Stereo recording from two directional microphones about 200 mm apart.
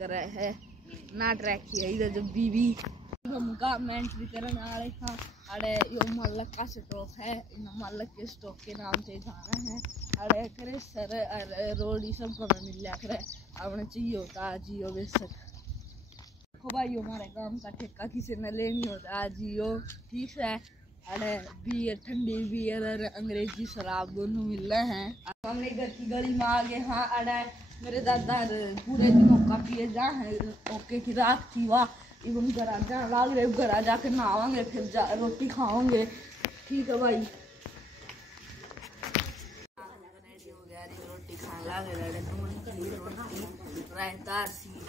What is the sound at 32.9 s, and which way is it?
A woman's voice, 15° right (ahead or behind).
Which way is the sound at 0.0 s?
40° right (ahead or behind).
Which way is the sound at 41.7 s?
Centre (ahead or behind).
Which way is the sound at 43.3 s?
Centre (ahead or behind).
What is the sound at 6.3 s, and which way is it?
Speech, 35° left (ahead or behind).